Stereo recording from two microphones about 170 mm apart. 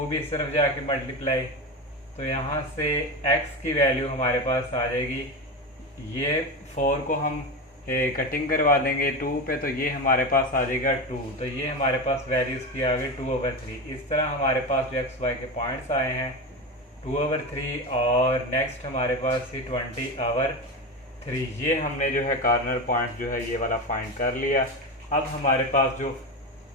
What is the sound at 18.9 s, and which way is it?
Speech, 35° left (ahead or behind).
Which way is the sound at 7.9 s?
60° left (ahead or behind).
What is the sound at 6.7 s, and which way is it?
Speech, 45° left (ahead or behind).